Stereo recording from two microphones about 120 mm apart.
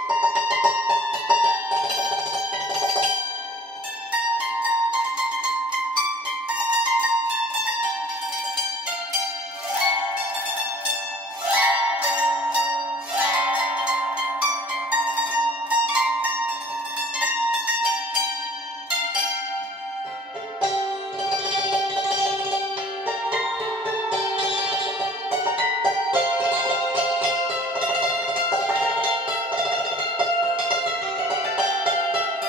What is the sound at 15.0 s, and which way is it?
Mandolin, 10° right (ahead or behind).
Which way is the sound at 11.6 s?
15° right (ahead or behind).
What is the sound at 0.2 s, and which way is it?
Music, 10° right (ahead or behind).